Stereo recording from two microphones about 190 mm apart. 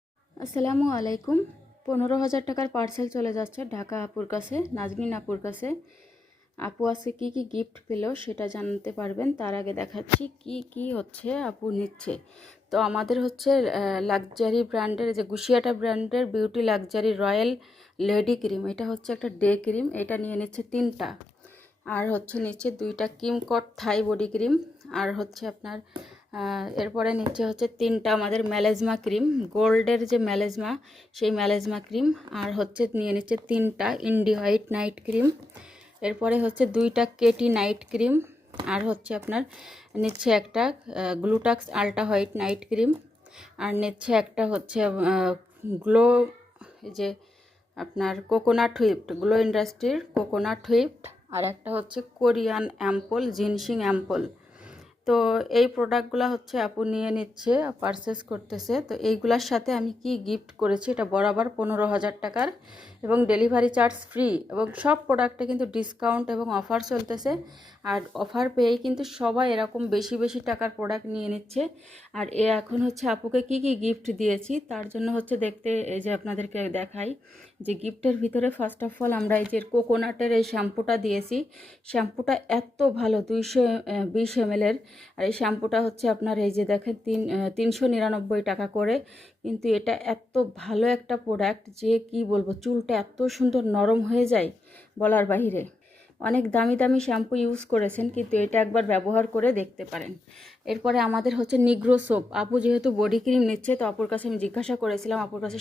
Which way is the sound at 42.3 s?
5° right (ahead or behind).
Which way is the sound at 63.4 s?
5° right (ahead or behind).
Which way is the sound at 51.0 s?
15° right (ahead or behind).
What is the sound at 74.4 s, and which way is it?
Speech, 5° left (ahead or behind).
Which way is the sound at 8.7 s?
10° left (ahead or behind).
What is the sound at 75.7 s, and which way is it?
Speech, 35° right (ahead or behind).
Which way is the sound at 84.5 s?
Centre (ahead or behind).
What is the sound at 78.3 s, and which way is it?
Speech, 10° left (ahead or behind).